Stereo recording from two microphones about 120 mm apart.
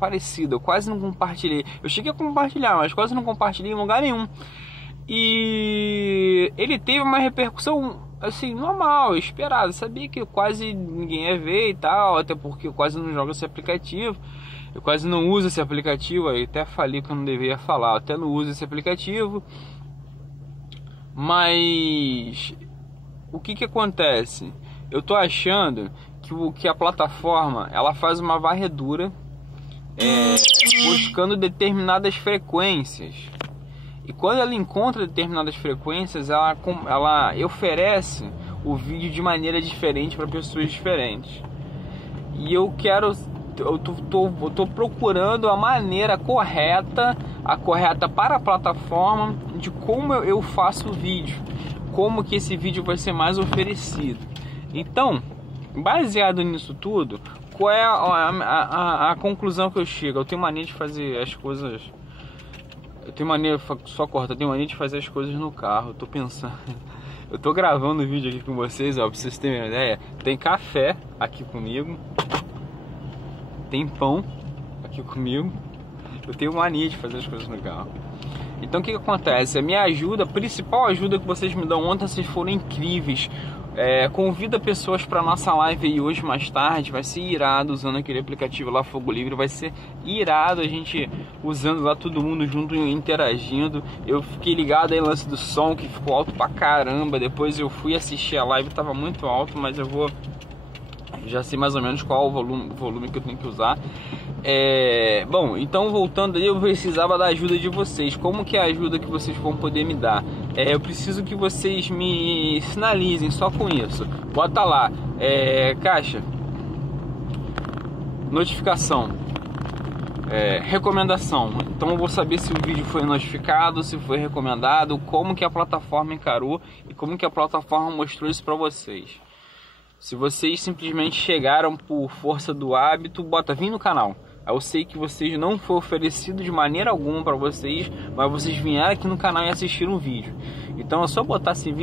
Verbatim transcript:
parecido, eu quase não compartilhei. Eu cheguei a compartilhar, mas quase não compartilhei em lugar nenhum. E ele teve uma repercussão assim, normal, esperado. Sabia que quase ninguém ia ver e tal, até porque eu quase não jogo esse aplicativo. Eu quase não uso esse aplicativo, aí até falei que eu não deveria falar, eu até não uso esse aplicativo. Mas o que que acontece? Eu tô achando que, o, que a plataforma, ela faz uma varredura é, buscando determinadas frequências. E quando ela encontra determinadas frequências, ela, ela oferece o vídeo de maneira diferente para pessoas diferentes. E eu quero, eu tô, tô, eu tô procurando a maneira correta, a correta para a plataforma, de como eu, eu faço o vídeo, como que esse vídeo vai ser mais oferecido. Então, baseado nisso tudo, qual é a, a, a, a conclusão que eu chego? Eu tenho mania de fazer as coisas... Eu tenho mania, só corta, eu tenho mania de fazer as coisas no carro. Eu tô pensando, eu tô gravando o vídeo aqui com vocês, ó, pra vocês terem uma ideia. Tem café aqui comigo, tem pão aqui comigo. Eu tenho mania de fazer as coisas no carro. Então o que que acontece? A minha ajuda, a principal ajuda que vocês me dão ontem, vocês foram incríveis. É, convida pessoas para nossa live aí hoje mais tarde, vai ser irado usando aquele aplicativo lá, Fogo Livre, vai ser irado a gente usando lá, todo mundo junto, interagindo. Eu fiquei ligado aí no lance do som, que ficou alto pra caramba, depois eu fui assistir a live, tava muito alto, mas eu vou, já sei mais ou menos qual o volume, o volume que eu tenho que usar. É, bom, então voltando aí, eu precisava da ajuda de vocês. Como que é a ajuda que vocês vão poder me dar? É, eu preciso que vocês me sinalizem só com isso. Bota lá, é, caixa, notificação, é, recomendação. Então eu vou saber se o vídeo foi notificado, se foi recomendado, como que a plataforma encarou e como que a plataforma mostrou isso para vocês. Se vocês simplesmente chegaram por força do hábito, bota vir no canal. Eu sei que vocês não foi oferecido de maneira alguma para vocês, mas vocês vieram aqui no canal e assistiram o vídeo. Então é só botar esse vídeo.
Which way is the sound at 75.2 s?
65° left (ahead or behind).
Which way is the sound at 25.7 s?
5° left (ahead or behind).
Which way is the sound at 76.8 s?
40° right (ahead or behind).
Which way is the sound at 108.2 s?
5° left (ahead or behind).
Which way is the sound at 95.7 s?
5° left (ahead or behind).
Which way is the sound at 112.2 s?
45° right (ahead or behind).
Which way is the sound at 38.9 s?
40° right (ahead or behind).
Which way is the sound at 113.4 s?
10° left (ahead or behind).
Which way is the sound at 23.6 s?
10° left (ahead or behind).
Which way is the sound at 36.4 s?
5° left (ahead or behind).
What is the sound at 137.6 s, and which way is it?
Speech, 40° right (ahead or behind).